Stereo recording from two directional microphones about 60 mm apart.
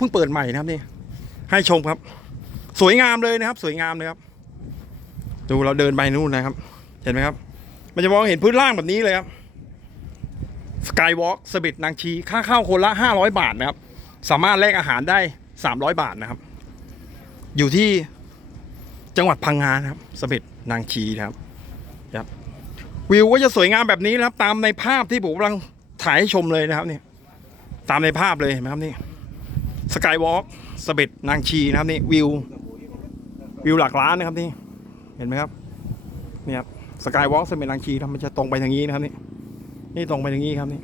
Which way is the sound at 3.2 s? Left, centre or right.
Right.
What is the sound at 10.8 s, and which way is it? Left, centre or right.
Speech, right.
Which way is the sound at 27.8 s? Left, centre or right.
Right.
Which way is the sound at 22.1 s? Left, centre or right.
Centre.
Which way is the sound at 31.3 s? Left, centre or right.
Centre.